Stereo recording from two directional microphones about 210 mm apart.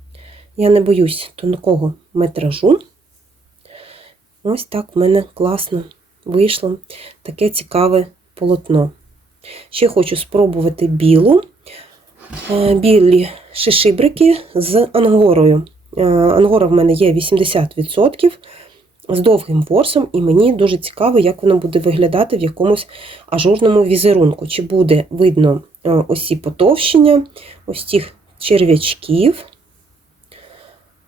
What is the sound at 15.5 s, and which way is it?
Speech, 25° right (ahead or behind).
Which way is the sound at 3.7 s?
25° right (ahead or behind).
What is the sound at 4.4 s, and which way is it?
Speech, 25° right (ahead or behind).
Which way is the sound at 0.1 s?
25° right (ahead or behind).